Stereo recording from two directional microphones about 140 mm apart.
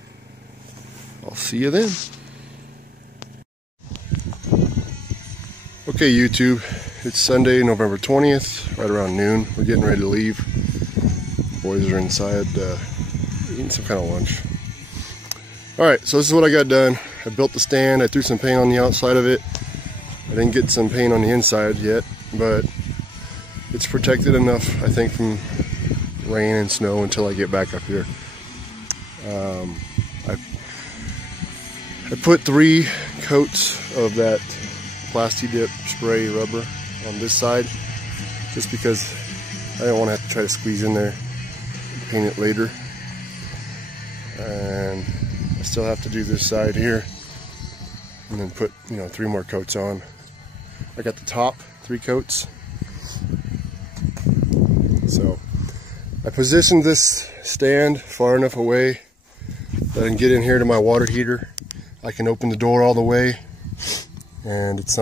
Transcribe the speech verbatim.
I'll see you then. Okay, YouTube, it's Sunday, November twentieth, right around noon. We're getting ready to leave. The boys are inside uh, eating some kind of lunch. Alright, so this is what I got done. I built the stand, I threw some paint on the outside of it. I didn't get some paint on the inside yet, but it's protected enough, I think, from rain and snow until I get back up here. Um, I, I put three coats of that Plasti-Dip spray rubber on this side, just because I don't want to have to try to squeeze in there and paint it later. And I still have to do this side here, and then put, you know, three more coats on. I got the top three coats. So I positioned this stand far enough away that I can get in here to my water heater. I can open the door all the way, and it's not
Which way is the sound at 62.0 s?
Centre (ahead or behind).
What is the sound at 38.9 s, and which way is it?
Speech, 15° right (ahead or behind).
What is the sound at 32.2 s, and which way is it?
Speech, 10° right (ahead or behind).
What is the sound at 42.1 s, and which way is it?
Speech, 25° right (ahead or behind).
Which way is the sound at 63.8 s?
25° left (ahead or behind).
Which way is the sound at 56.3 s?
30° right (ahead or behind).